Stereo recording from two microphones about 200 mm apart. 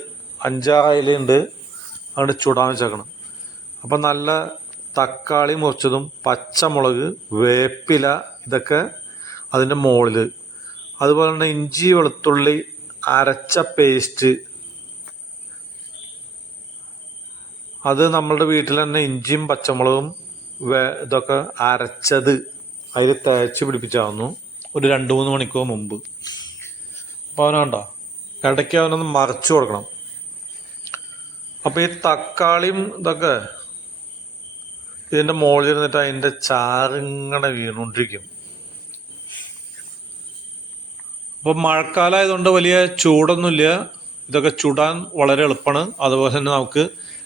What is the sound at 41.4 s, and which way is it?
Speech, 5° right (ahead or behind).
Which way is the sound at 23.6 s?
10° left (ahead or behind).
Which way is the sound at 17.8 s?
15° left (ahead or behind).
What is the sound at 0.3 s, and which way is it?
Speech, 15° left (ahead or behind).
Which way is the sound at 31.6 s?
15° left (ahead or behind).